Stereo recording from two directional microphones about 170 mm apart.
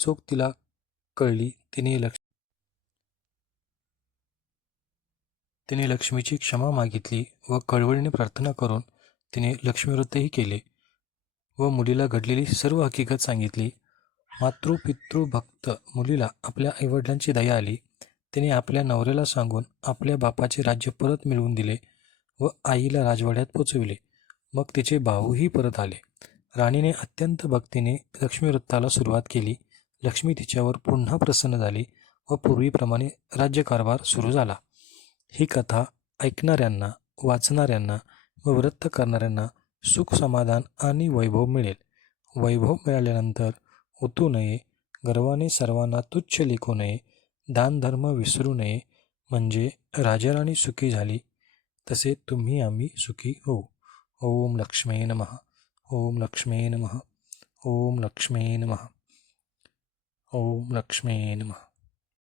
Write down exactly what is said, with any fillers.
चूक तिला कळली. तिने लक्ष तिने लक्ष्मीची क्षमा मागितली व कळवळीने प्रार्थना करून तिने लक्ष्मीव्रतही केले व मुलीला घडलेली सर्व हकीकत सांगितली. मातृ पितृ भक्त मुलीला आपल्या आईवडिलांची दया आली. तिने आपल्या नवऱ्याला सांगून आपल्या बापाचे राज्य परत मिळवून दिले व आईला राजवाड्यात पोचविले. मग तिचे भाऊही परत आले. राणीने अत्यंत भक्तीने लक्ष्मीव्रताला सुरुवात केली. लक्ष्मी तिच्यावर पुन्हा प्रसन्न झाली व पूर्वीप्रमाणे राज्यकारभार सुरू झाला. ही कथा ऐकणाऱ्यांना, वाचणाऱ्यांना व व्रत करणाऱ्यांना सुख, समाधान आणि वैभव मिळेल. वैभव मिळाल्यानंतर उतू नये, गर्वाने सर्वांना तुच्छ लेखू नये, दानधर्म विसरू नये, म्हणजे राजाराणी सुखी झाली तसे तुम्ही आम्ही सुखी होऊ. ओम लक्ष्मी नमः. ओम लक्ष्मी नमः. ओम लक्ष्मी नमः. ओम लक्ष्मी नमः.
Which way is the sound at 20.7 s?
35° left (ahead or behind).